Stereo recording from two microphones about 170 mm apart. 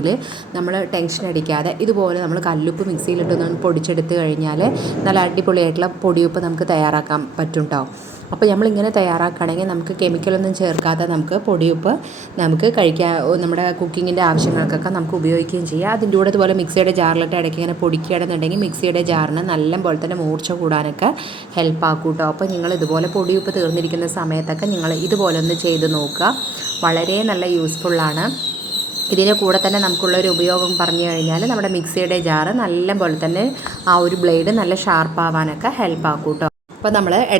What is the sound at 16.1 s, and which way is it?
A woman's voice, 30° right (ahead or behind).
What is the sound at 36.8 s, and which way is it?
Speech, 40° right (ahead or behind).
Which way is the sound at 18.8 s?
30° right (ahead or behind).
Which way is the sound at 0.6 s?
20° right (ahead or behind).